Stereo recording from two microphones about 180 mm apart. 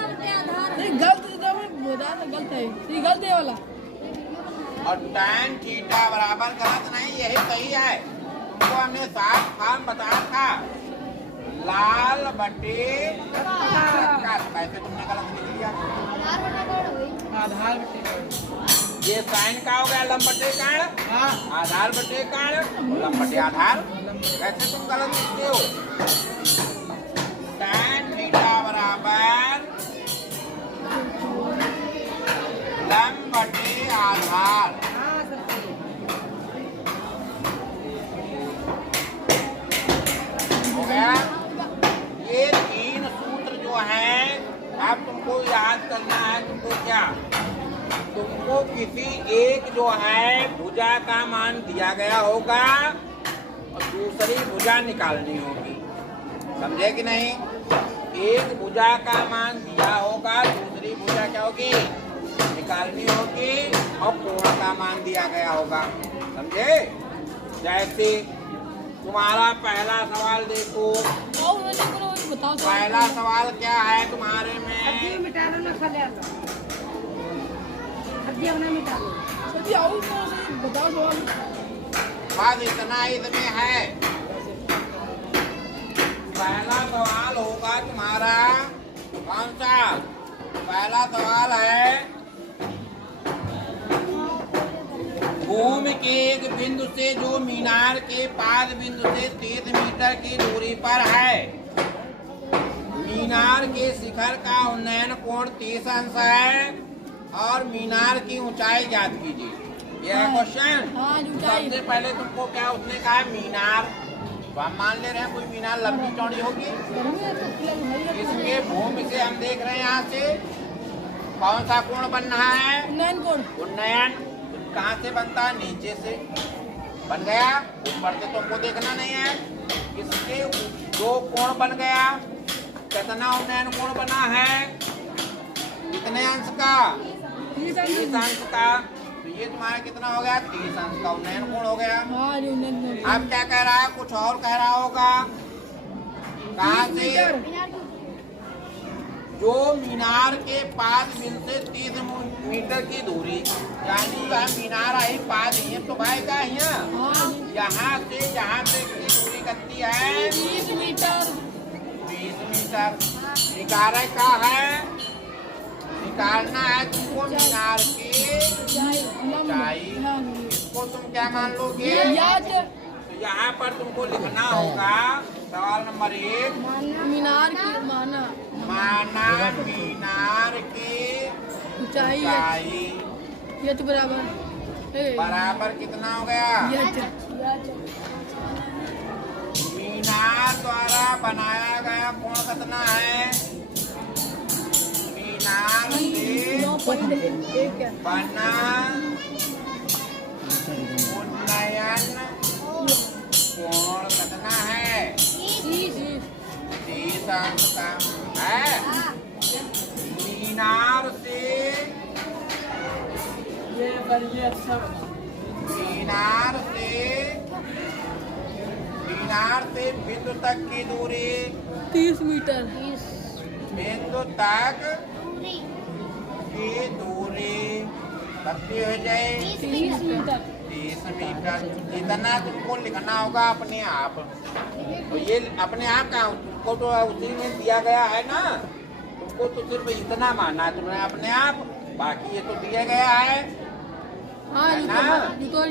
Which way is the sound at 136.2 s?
20° left (ahead or behind).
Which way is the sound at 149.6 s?
20° left (ahead or behind).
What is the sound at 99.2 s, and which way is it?
Speech, 20° left (ahead or behind).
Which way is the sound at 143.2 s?
10° left (ahead or behind).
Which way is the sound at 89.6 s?
30° left (ahead or behind).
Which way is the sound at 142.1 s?
40° right (ahead or behind).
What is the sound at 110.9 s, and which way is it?
Speech, 40° right (ahead or behind).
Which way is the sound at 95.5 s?
30° left (ahead or behind).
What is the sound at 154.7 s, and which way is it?
Music, centre (ahead or behind).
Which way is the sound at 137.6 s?
40° right (ahead or behind).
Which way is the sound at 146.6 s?
20° left (ahead or behind).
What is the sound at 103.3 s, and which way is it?
Speech, 25° left (ahead or behind).